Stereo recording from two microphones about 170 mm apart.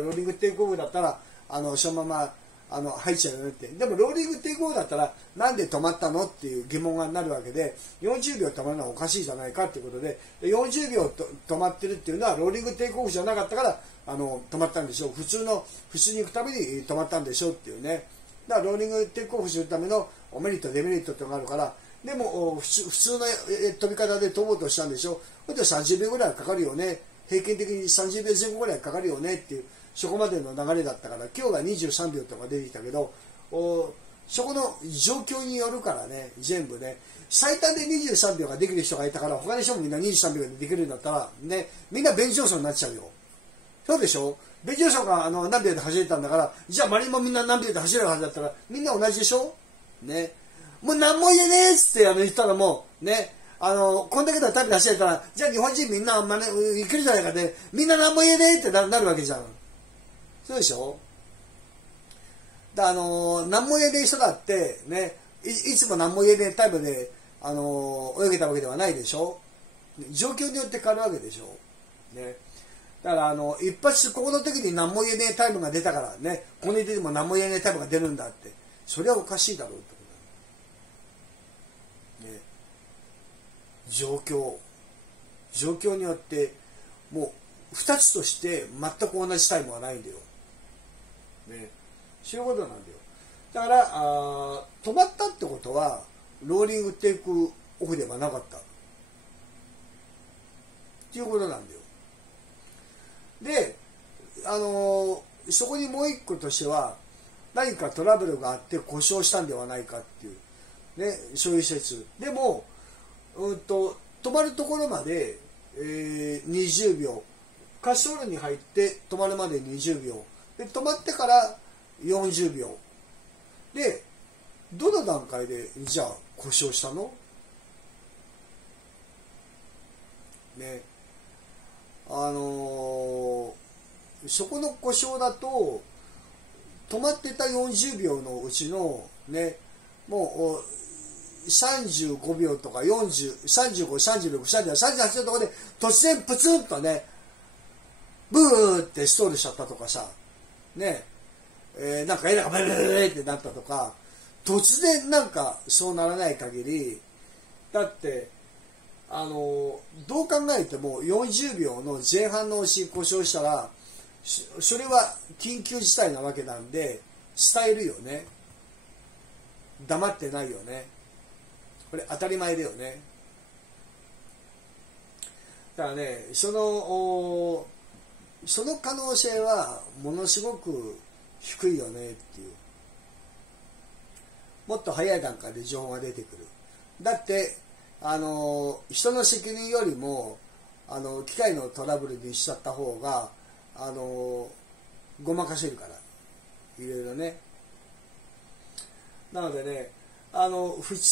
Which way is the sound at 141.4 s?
25° left (ahead or behind).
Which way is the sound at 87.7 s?
20° left (ahead or behind).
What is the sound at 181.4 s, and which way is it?
Speech, 25° left (ahead or behind).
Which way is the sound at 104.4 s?
20° left (ahead or behind).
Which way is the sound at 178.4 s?
25° left (ahead or behind).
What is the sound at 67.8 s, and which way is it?
Speech, 25° left (ahead or behind).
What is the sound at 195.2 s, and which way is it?
Speech, 25° left (ahead or behind).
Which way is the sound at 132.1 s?
25° left (ahead or behind).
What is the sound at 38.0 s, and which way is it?
Speech, 20° left (ahead or behind).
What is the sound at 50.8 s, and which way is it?
Speech, 20° left (ahead or behind).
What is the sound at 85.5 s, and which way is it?
Speech, 20° left (ahead or behind).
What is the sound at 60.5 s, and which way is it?
Speech, 20° left (ahead or behind).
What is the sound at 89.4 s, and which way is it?
Speech, 20° left (ahead or behind).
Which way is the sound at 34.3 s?
25° left (ahead or behind).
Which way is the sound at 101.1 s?
25° left (ahead or behind).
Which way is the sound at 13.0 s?
15° left (ahead or behind).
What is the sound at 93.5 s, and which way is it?
Speech, 10° left (ahead or behind).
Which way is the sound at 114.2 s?
25° left (ahead or behind).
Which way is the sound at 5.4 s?
25° left (ahead or behind).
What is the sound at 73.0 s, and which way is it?
Speech, 20° left (ahead or behind).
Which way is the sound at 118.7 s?
25° left (ahead or behind).